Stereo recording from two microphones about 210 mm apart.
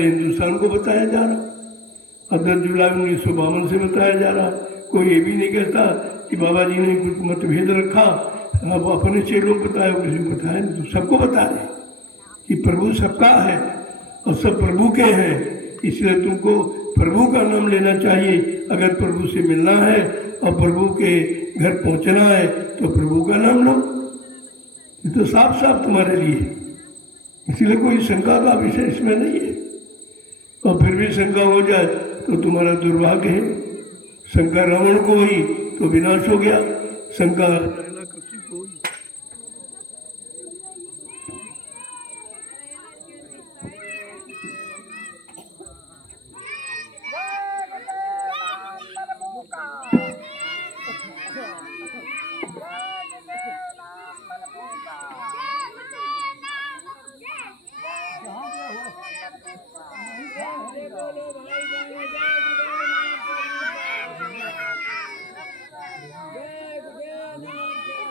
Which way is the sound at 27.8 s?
45° right (ahead or behind).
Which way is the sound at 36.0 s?
45° right (ahead or behind).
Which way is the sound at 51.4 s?
35° left (ahead or behind).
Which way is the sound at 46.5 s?
35° right (ahead or behind).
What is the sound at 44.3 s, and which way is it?
Music, 35° left (ahead or behind).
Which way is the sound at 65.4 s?
40° left (ahead or behind).